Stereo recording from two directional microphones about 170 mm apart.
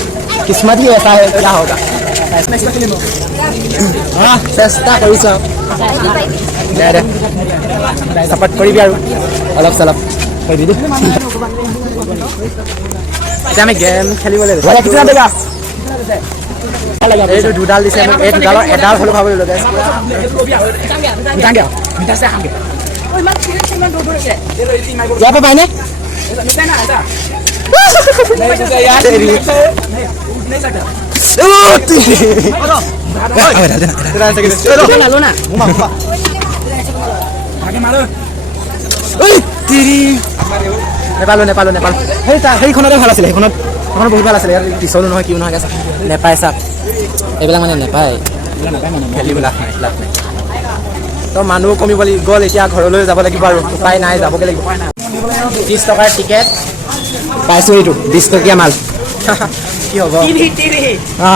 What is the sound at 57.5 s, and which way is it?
Speech, 35° left (ahead or behind).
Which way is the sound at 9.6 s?
30° right (ahead or behind).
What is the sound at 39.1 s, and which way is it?
Speech, 25° left (ahead or behind).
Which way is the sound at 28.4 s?
35° left (ahead or behind).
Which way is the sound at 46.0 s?
10° right (ahead or behind).